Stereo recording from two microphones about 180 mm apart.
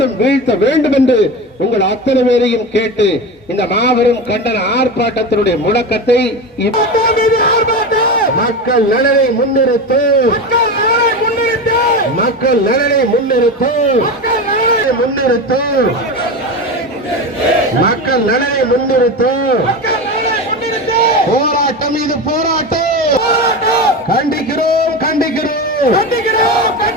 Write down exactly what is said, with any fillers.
வீழ்த்த வேண்டும் என்று உங்கள் அத்தனை பேரையும் கேட்டு இந்த மாபெரும் கண்டன ஆர்ப்பாட்டத்தினுடைய முழக்கத்தை மக்கள் நலனை முன்னிறுத்து மக்கள் நலனை முன்னிறுத்து முன்னிறுத்து மக்கள் நலனை முன்னிறுத்து போராட்டம் இது போராட்டம் கண்டிக்கிறோம் கண்டிக்கிறோம்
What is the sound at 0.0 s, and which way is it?
A man's voice, 75° left (ahead or behind).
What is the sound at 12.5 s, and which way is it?
A man's voice, 55° left (ahead or behind).